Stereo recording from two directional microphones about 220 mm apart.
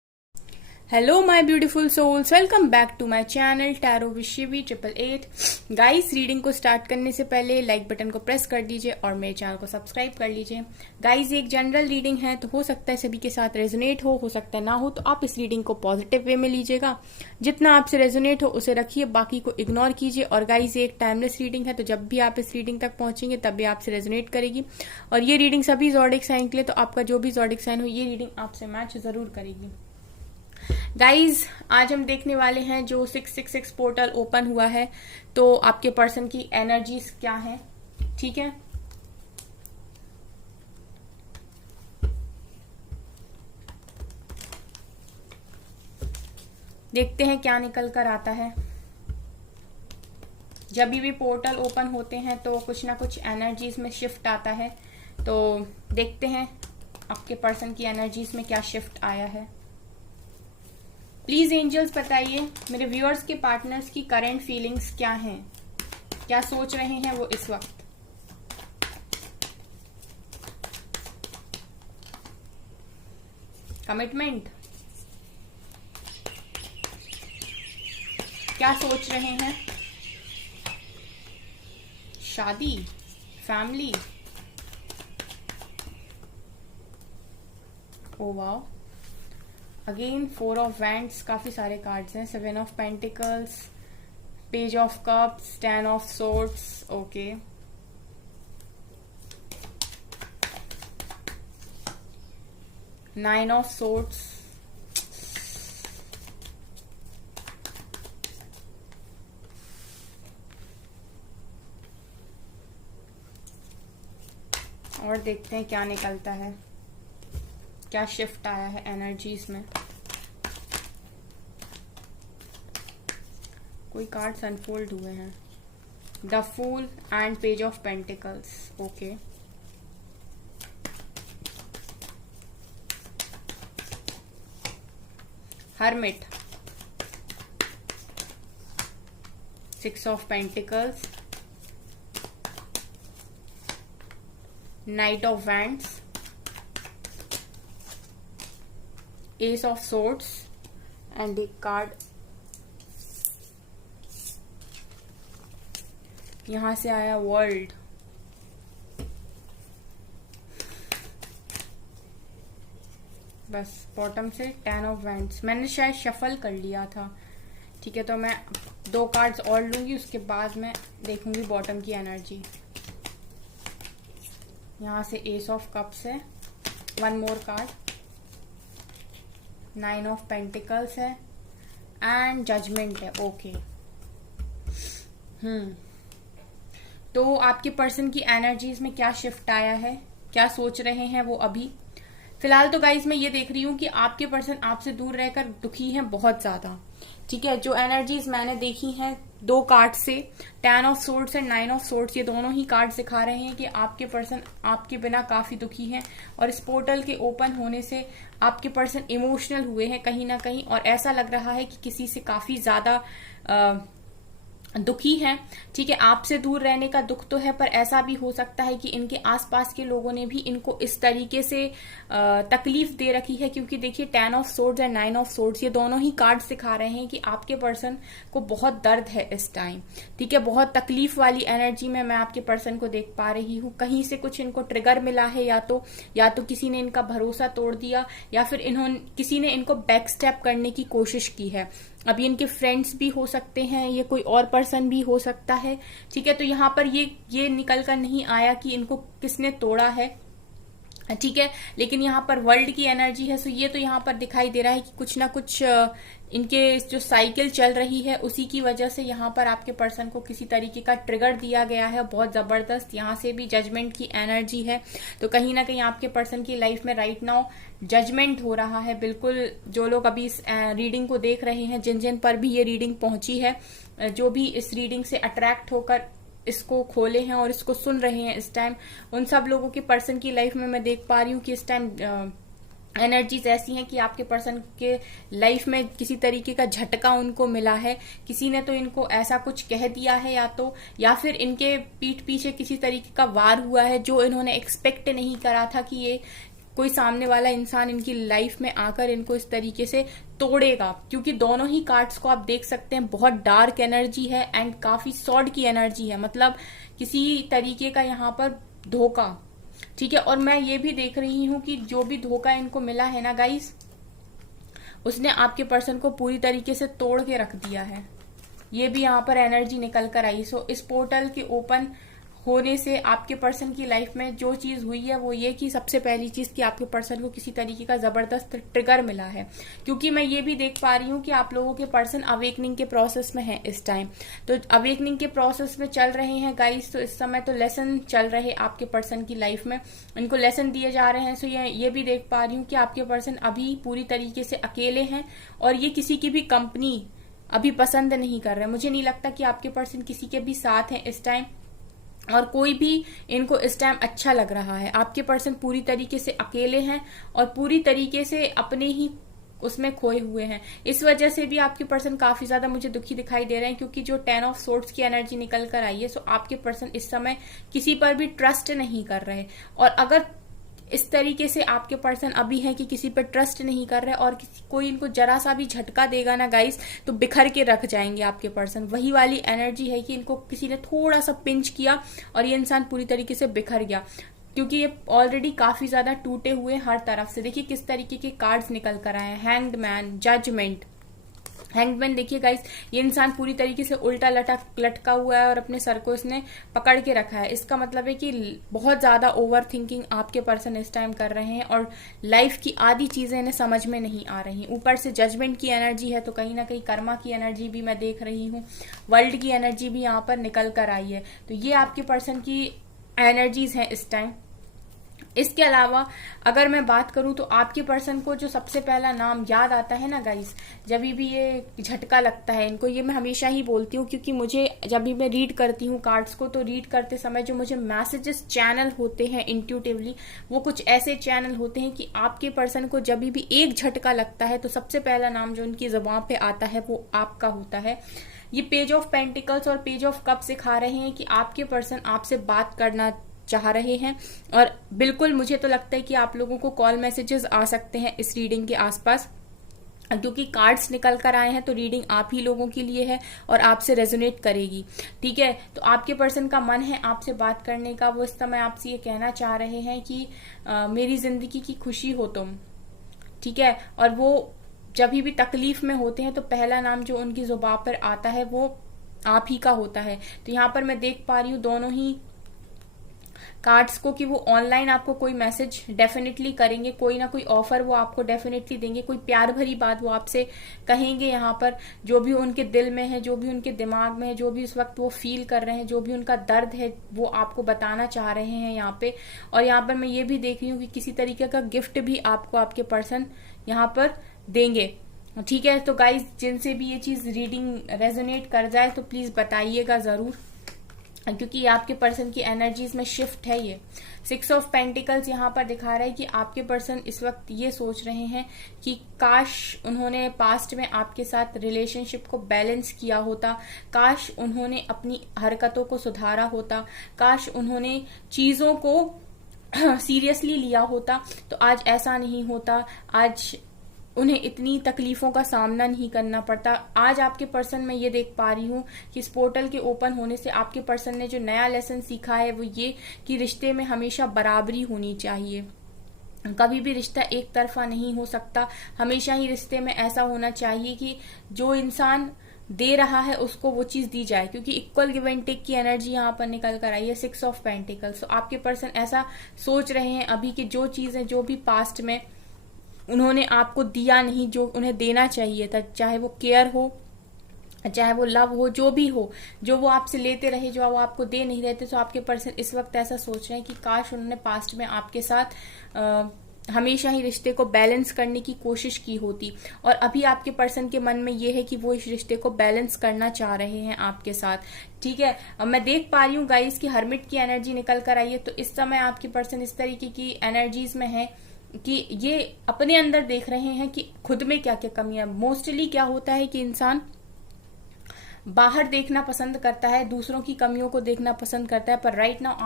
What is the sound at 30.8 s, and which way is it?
A woman's voice, 50° left (ahead or behind).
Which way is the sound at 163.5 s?
50° left (ahead or behind).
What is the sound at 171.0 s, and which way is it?
Speech, 30° left (ahead or behind).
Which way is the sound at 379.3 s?
45° left (ahead or behind).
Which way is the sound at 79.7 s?
30° left (ahead or behind).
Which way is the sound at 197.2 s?
20° left (ahead or behind).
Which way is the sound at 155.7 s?
45° left (ahead or behind).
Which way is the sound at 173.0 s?
30° left (ahead or behind).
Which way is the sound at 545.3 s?
50° left (ahead or behind).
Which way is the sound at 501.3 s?
50° left (ahead or behind).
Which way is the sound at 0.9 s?
45° left (ahead or behind).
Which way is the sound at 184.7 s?
50° left (ahead or behind).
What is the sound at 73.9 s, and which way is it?
Speech, 50° left (ahead or behind).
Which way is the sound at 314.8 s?
50° left (ahead or behind).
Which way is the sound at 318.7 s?
50° left (ahead or behind).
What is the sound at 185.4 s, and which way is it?
A woman's voice, 50° left (ahead or behind).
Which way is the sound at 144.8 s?
50° left (ahead or behind).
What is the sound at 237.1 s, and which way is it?
A woman's voice, 50° left (ahead or behind).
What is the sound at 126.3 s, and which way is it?
Speech, 50° left (ahead or behind).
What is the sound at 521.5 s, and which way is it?
A woman's voice, 50° left (ahead or behind).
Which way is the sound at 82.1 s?
50° left (ahead or behind).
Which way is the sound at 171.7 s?
50° left (ahead or behind).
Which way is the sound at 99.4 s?
25° left (ahead or behind).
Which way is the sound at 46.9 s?
45° left (ahead or behind).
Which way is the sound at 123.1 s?
30° left (ahead or behind).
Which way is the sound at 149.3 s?
50° left (ahead or behind).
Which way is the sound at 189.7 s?
50° left (ahead or behind).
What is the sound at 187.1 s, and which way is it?
A woman's voice, 50° left (ahead or behind).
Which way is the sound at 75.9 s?
25° left (ahead or behind).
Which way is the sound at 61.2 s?
50° left (ahead or behind).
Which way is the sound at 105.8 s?
25° left (ahead or behind).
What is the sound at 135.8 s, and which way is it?
Speech, 50° left (ahead or behind).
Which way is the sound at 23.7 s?
40° left (ahead or behind).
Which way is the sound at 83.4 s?
50° left (ahead or behind).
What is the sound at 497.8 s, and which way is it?
A woman's voice, 50° left (ahead or behind).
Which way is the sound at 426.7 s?
50° left (ahead or behind).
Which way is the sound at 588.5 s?
50° left (ahead or behind).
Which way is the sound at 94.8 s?
50° left (ahead or behind).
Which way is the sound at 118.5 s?
50° left (ahead or behind).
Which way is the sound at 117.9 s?
50° left (ahead or behind).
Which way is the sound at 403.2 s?
45° left (ahead or behind).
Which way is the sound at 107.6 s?
25° left (ahead or behind).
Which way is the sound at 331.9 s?
50° left (ahead or behind).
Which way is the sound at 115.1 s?
50° left (ahead or behind).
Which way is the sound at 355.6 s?
50° left (ahead or behind).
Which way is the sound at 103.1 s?
50° left (ahead or behind).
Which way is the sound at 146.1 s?
30° left (ahead or behind).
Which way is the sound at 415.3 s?
50° left (ahead or behind).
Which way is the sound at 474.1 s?
50° left (ahead or behind).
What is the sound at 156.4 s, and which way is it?
A woman's voice, 50° left (ahead or behind).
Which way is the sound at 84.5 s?
30° left (ahead or behind).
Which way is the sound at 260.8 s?
50° left (ahead or behind).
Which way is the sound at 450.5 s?
50° left (ahead or behind).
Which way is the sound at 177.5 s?
50° left (ahead or behind).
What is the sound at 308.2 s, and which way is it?
A woman's voice, 50° left (ahead or behind).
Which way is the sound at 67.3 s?
25° left (ahead or behind).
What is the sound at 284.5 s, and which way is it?
A woman's voice, 50° left (ahead or behind).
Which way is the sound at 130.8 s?
30° left (ahead or behind).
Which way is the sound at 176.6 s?
30° left (ahead or behind).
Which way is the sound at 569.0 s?
50° left (ahead or behind).